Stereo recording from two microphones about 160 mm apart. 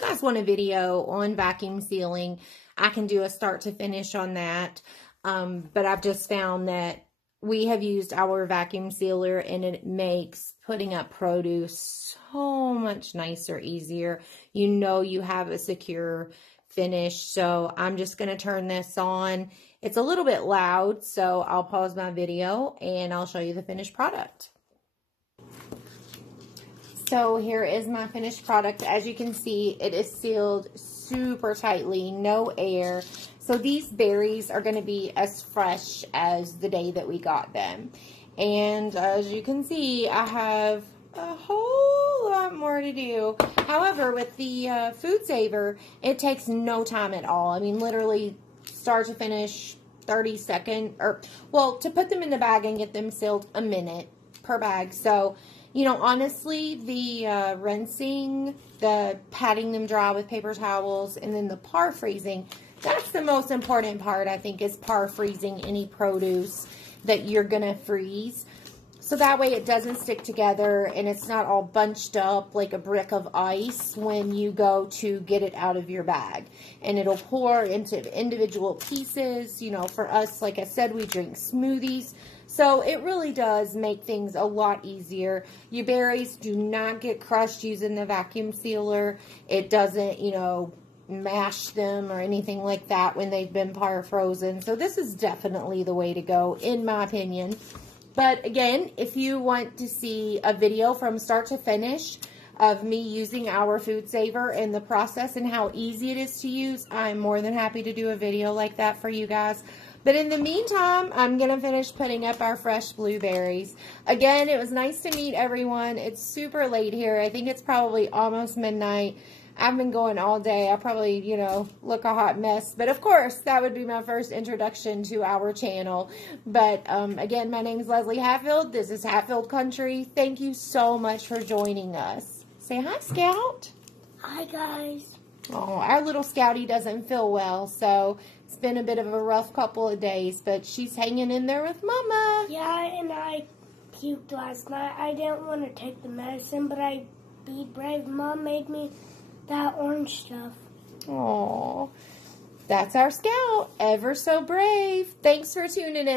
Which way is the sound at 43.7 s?
45° left (ahead or behind).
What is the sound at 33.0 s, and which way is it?
Speech, 5° right (ahead or behind).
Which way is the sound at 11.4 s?
10° right (ahead or behind).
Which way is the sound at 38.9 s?
35° left (ahead or behind).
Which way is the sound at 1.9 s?
50° left (ahead or behind).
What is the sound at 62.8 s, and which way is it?
A woman's voice, 40° left (ahead or behind).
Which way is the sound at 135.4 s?
20° left (ahead or behind).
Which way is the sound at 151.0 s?
30° left (ahead or behind).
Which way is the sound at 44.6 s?
45° left (ahead or behind).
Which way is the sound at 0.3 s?
5° right (ahead or behind).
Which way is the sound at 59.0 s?
40° left (ahead or behind).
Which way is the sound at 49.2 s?
45° left (ahead or behind).